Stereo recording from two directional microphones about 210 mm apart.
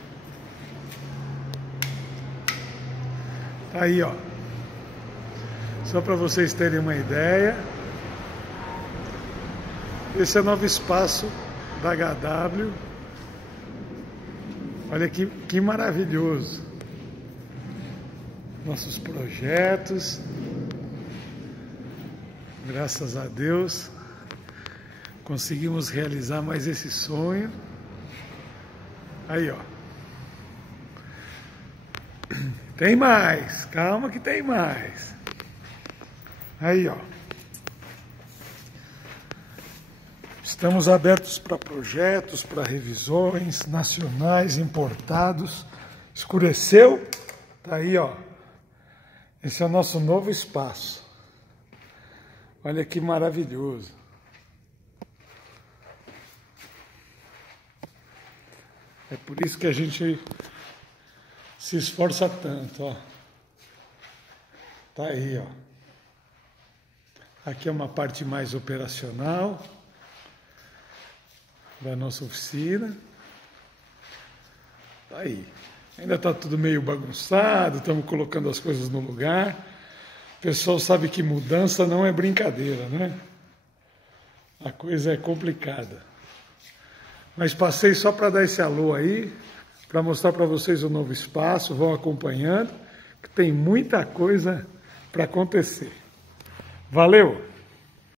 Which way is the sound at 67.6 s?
20° right (ahead or behind).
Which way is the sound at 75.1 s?
15° right (ahead or behind).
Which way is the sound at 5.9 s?
5° right (ahead or behind).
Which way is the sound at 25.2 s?
Centre (ahead or behind).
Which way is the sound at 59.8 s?
25° right (ahead or behind).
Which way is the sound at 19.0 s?
5° right (ahead or behind).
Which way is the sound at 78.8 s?
20° right (ahead or behind).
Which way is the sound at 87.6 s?
15° right (ahead or behind).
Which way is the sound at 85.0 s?
30° right (ahead or behind).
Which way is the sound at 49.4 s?
10° right (ahead or behind).